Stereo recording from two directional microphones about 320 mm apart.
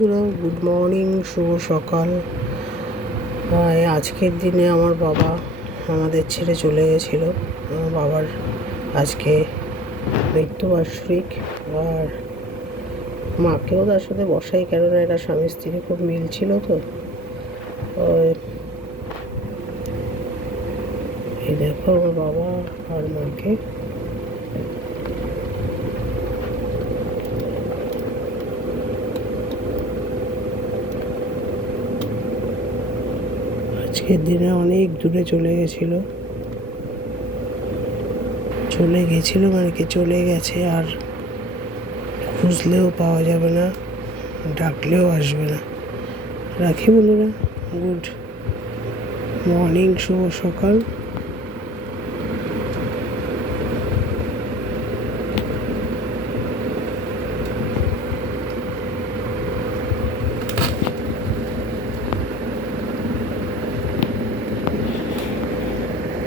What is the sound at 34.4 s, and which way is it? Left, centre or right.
Speech, centre.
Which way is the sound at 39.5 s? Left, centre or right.
Centre.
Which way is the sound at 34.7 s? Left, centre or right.
Centre.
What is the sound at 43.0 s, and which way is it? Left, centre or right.
Mantra, right.